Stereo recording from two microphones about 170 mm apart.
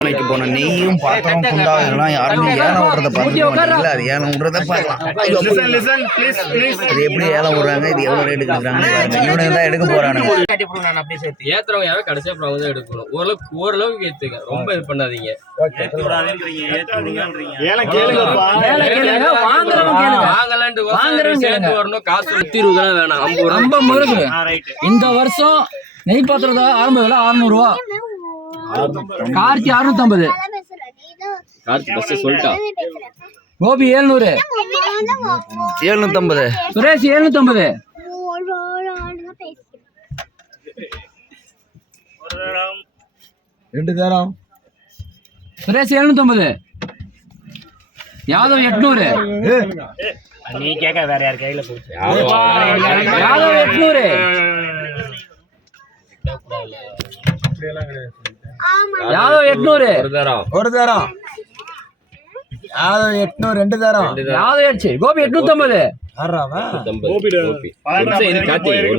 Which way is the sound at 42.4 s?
20° right (ahead or behind).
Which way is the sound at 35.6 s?
Centre (ahead or behind).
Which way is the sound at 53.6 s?
15° left (ahead or behind).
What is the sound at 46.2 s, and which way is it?
Speech, 30° right (ahead or behind).